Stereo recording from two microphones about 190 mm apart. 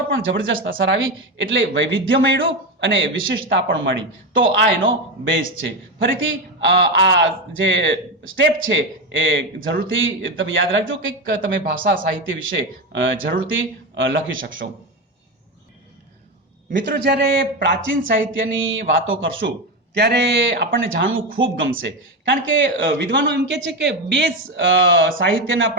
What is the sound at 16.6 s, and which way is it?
A man's voice, 45° right (ahead or behind).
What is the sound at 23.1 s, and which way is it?
Speech, 65° right (ahead or behind).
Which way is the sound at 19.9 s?
60° right (ahead or behind).